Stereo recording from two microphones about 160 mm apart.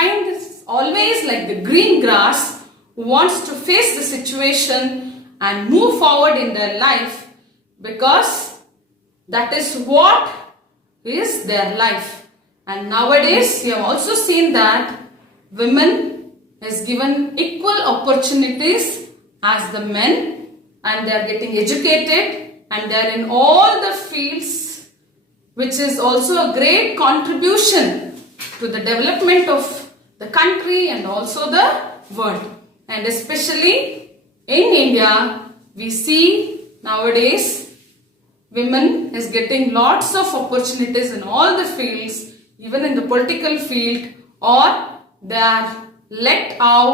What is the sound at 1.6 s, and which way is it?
A woman's voice, 25° right (ahead or behind).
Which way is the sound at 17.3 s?
25° right (ahead or behind).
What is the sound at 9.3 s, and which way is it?
A woman's voice, 25° right (ahead or behind).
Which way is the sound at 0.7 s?
25° right (ahead or behind).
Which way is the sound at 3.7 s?
25° right (ahead or behind).